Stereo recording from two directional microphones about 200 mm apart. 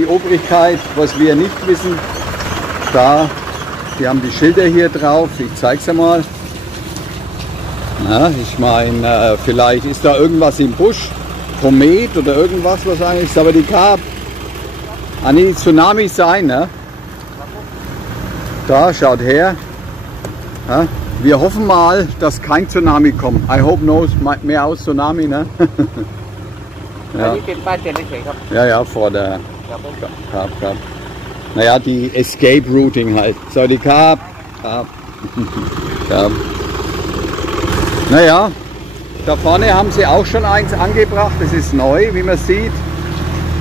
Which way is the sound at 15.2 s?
30° left (ahead or behind).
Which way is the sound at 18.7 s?
15° left (ahead or behind).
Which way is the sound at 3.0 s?
15° left (ahead or behind).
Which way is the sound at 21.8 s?
25° left (ahead or behind).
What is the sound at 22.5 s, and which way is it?
Speech, 10° left (ahead or behind).